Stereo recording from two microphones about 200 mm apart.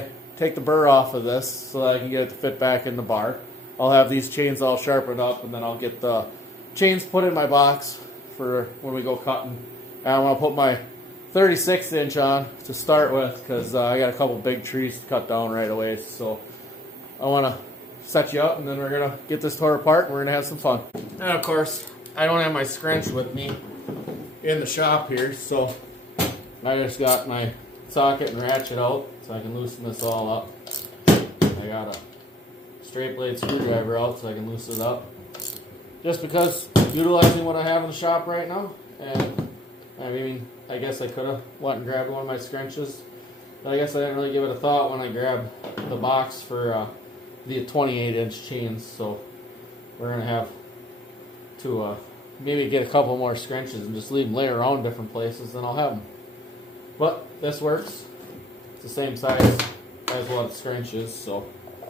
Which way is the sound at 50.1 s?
25° left (ahead or behind).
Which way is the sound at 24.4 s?
45° left (ahead or behind).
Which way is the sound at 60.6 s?
25° left (ahead or behind).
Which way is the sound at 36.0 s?
25° left (ahead or behind).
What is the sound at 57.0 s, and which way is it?
Speech, 20° left (ahead or behind).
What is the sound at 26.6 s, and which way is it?
Speech, 25° left (ahead or behind).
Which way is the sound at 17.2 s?
15° left (ahead or behind).